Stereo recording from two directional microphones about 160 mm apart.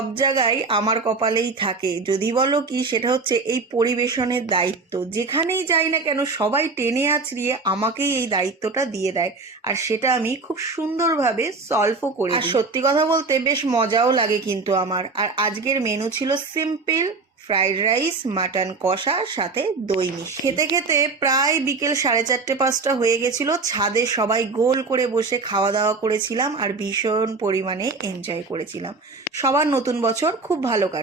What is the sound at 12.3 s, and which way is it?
Speech, 30° right (ahead or behind).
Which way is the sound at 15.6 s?
20° right (ahead or behind).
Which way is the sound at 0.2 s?
30° right (ahead or behind).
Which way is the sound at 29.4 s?
20° right (ahead or behind).